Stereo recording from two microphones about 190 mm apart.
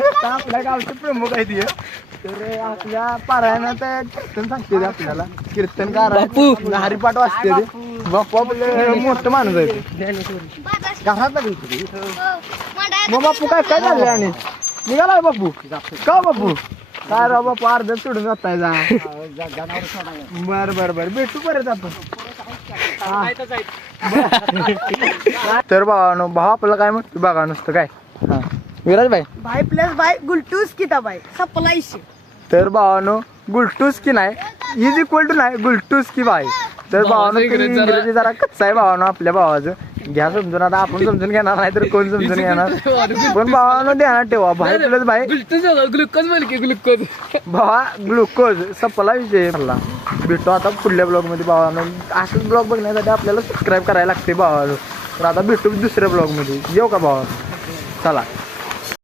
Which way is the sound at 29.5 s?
Centre (ahead or behind).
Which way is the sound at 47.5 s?
10° right (ahead or behind).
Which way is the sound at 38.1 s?
5° left (ahead or behind).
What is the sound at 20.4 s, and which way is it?
Speech, 15° right (ahead or behind).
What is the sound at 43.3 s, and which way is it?
Speech, centre (ahead or behind).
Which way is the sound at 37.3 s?
70° left (ahead or behind).